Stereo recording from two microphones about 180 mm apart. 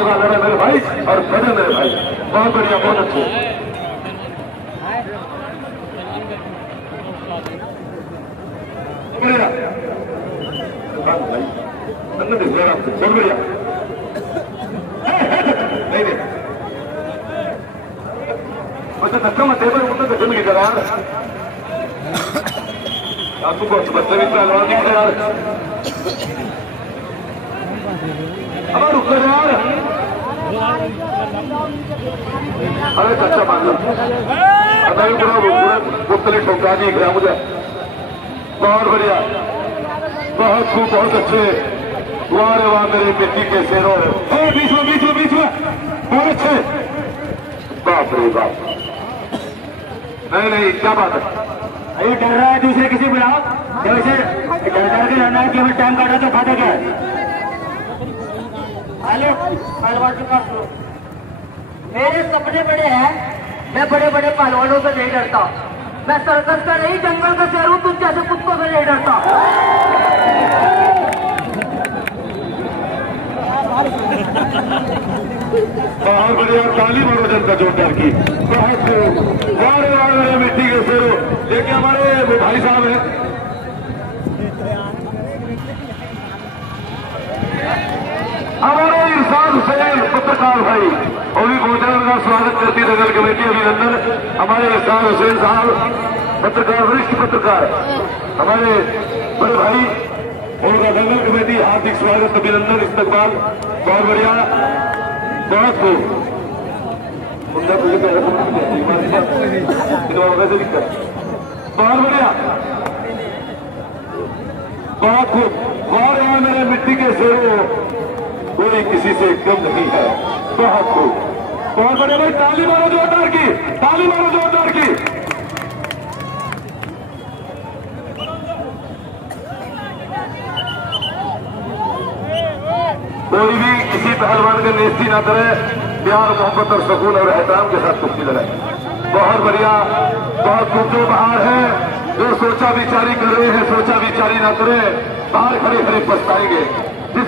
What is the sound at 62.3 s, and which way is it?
A man's voice, 40° right (ahead or behind).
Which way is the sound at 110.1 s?
45° right (ahead or behind).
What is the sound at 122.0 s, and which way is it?
A man's voice, 35° right (ahead or behind).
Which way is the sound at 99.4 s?
20° right (ahead or behind).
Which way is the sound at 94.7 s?
Centre (ahead or behind).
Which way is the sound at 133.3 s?
15° right (ahead or behind).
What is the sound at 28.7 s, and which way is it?
Speech, 30° right (ahead or behind).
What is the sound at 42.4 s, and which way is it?
A man's voice, 20° right (ahead or behind).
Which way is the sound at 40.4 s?
20° right (ahead or behind).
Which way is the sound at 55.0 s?
45° right (ahead or behind).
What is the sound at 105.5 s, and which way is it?
A man's voice, 45° right (ahead or behind).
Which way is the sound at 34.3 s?
10° right (ahead or behind).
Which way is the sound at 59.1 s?
45° right (ahead or behind).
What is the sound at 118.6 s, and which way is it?
A man's voice, 45° right (ahead or behind).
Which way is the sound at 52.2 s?
45° right (ahead or behind).